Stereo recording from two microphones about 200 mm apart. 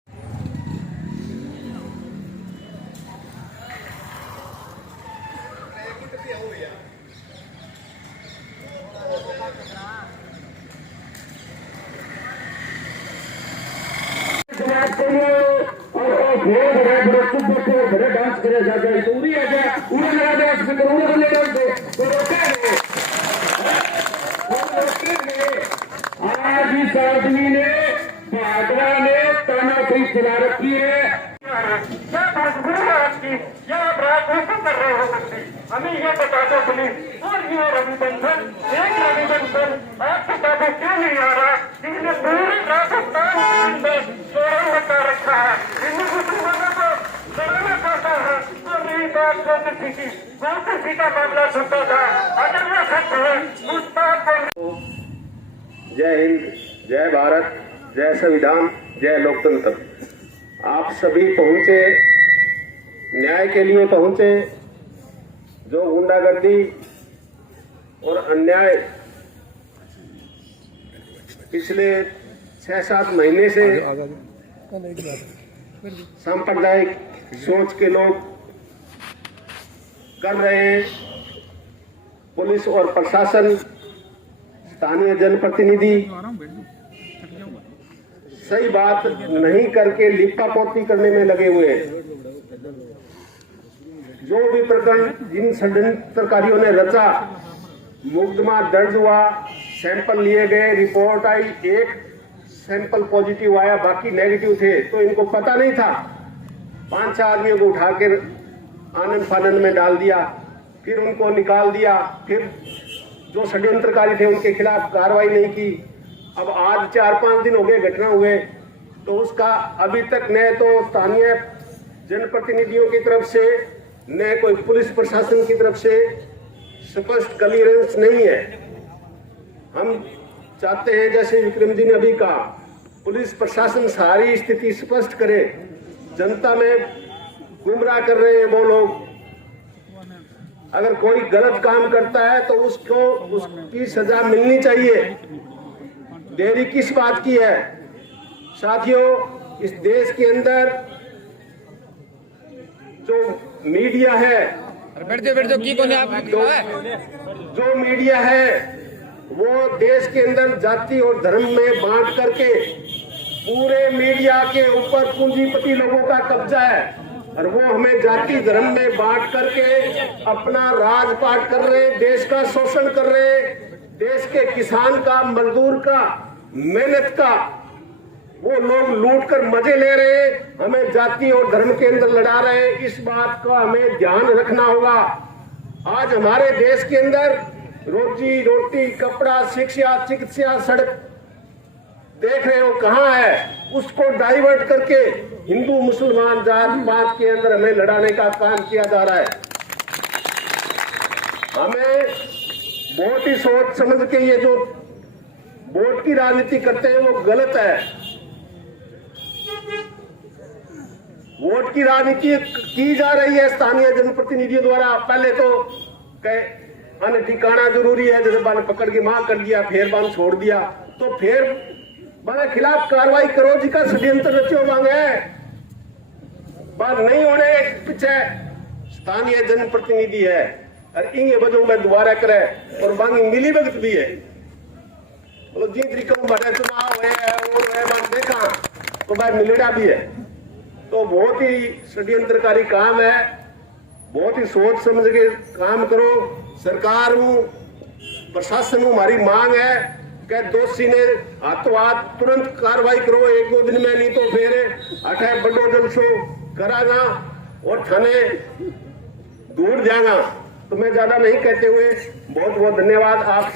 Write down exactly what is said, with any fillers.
बड़े डांस करे जाके पूरी आ गया उड़े लगा दे स्पीकर उड़े ले डांस दे तो रोके ने और रोके ने आज इस आदमी ने भागवा ने तानाशाही चला रखी है क्या बात गुरु आपकी क्या बात कैसे कर रहे हो मुझसे हमें ये बता दो प्लीज और ये रविबंधन एक रविबंधन आपके पास क्यों नहीं आ रहा जिसने पूरी राजस्थान के अंदर चोरों बता रखा है इन्हें दूसरी बात जय हिंद, जय भारत, जय संविधान, जय लोकतंत्र। आप सभी पहुंचे, न्याय के लिए पहुंचे। जो गुंडागर्दी और अन्याय पिछले छह सात महीने से सांप्रदायिक सोच के लोग कर रहे हैं, पुलिस और प्रशासन, स्थानीय जनप्रतिनिधि सही बात नहीं करके लिपापोती करने में लगे हुए हैं। जो भी प्रकरण जिन षड्यंत्रकारियों ने रचा, मुकदमा दर्ज हुआ, सैंपल लिए गए, रिपोर्ट आई, एक सैंपल पॉजिटिव आया, बाकी नेगेटिव थे, तो इनको पता नहीं था। पांच छह आदमियों को उठा कर आनंद फानंद में डाल दिया, फिर उनको निकाल दिया, फिर जो षड्यंत्रकारी थे उनके खिलाफ कार्रवाई नहीं की। अब आज चार पांच दिन हो गए घटना हुए, तो उसका अभी तक न तो स्थानीय जनप्रतिनिधियों की तरफ से न कोई पुलिस प्रशासन की तरफ से स्पष्ट क्लियरेंस नहीं है। हम चाहते हैं, जैसे विक्रम जी ने अभी कहा, पुलिस प्रशासन सारी स्थिति स्पष्ट करे। जनता में गुमराह कर रहे हैं वो लोग। अगर कोई गलत काम करता है तो उसको उसकी सजा मिलनी चाहिए। देरी किस बात की है साथियों? इस देश के अंदर जो मीडिया है, बैठ जाओ बैठ जाओ की कोने आप जो, जो मीडिया है वो देश के अंदर जाति और धर्म में बांट करके पूरे मीडिया के ऊपर पूंजीपति लोगों का कब्जा है, और वो हमें जाति धर्म में बांट करके अपना राजपाट कर रहे हैं, देश का शोषण कर रहे हैं। देश के किसान का, मजदूर का, मेहनत का वो लोग लूट कर मजे ले रहे हैं, हमें जाति और धर्म के अंदर लड़ा रहे हैं। इस बात का हमें ध्यान रखना होगा। आज हमारे देश के अंदर रोजी रोटी, कपड़ा, शिक्षा, चिकित्सा, सड़क देख रहे हो कहाँ है, उसको डाइवर्ट करके हिंदू मुसलमान जात पात के अंदर हमें लड़ाने का काम किया जा रहा है। हमें वोट ही सोच समझ के ये जो वोट की राजनीति करते हैं वो गलत है। वोट की राजनीति की जा रही है स्थानीय जनप्रतिनिधियों द्वारा। पहले तो अन्य ठिकाना जरूरी है, जैसे बाने पकड़ के मां कर दिया, फिर बान छोड़ दिया, तो फिर बाने खिलाफ कार्रवाई करो। जी का षड्यंत्र रचो मांगे बात नहीं होने पीछे स्थानीय जनप्रतिनिधि है, और इन वजहों में दोबारा करे और मांगी मिली भगत भी है। मतलब जिन तरीकों बड़े चुनाव है और है बात देखा तो भाई मिलड़ा भी है, तो बहुत ही षड्यंत्रकारी काम है। बहुत ही सोच समझ के काम करो। सरकार प्रशासन हमारी मांग है कि दोषी ने हाथों हाथ तुरंत कार्रवाई करो, एक दो दिन में, नहीं तो फिर अठे बड़ो जलसो करागा और थाने दूर जाएगा। तो मैं ज्यादा नहीं कहते हुए बहुत बहुत धन्यवाद आप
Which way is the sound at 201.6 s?
60° right (ahead or behind).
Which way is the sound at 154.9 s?
45° right (ahead or behind).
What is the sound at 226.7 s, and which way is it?
A man's voice, 65° right (ahead or behind).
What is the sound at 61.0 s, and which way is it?
A man's voice, 70° right (ahead or behind).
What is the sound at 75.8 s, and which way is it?
A man's voice, 60° right (ahead or behind).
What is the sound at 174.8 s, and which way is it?
A man's voice, 60° right (ahead or behind).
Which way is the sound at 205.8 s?
60° right (ahead or behind).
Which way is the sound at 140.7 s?
65° right (ahead or behind).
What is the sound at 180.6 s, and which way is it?
A man's voice, 60° right (ahead or behind).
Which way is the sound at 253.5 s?
75° right (ahead or behind).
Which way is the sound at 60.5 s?
65° right (ahead or behind).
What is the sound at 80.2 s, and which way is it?
A man's voice, 60° right (ahead or behind).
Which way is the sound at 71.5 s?
60° right (ahead or behind).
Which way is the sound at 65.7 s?
70° right (ahead or behind).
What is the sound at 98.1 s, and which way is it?
A man's voice, 60° right (ahead or behind).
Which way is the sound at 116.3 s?
55° right (ahead or behind).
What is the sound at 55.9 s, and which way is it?
A man's voice, 70° right (ahead or behind).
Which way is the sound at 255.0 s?
65° right (ahead or behind).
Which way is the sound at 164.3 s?
65° right (ahead or behind).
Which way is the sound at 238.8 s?
50° left (ahead or behind).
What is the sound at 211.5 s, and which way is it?
A man's voice, 65° right (ahead or behind).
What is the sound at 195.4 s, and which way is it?
A man's voice, 60° right (ahead or behind).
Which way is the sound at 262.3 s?
60° right (ahead or behind).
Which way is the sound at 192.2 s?
60° right (ahead or behind).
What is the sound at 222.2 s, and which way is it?
A man's voice, 60° right (ahead or behind).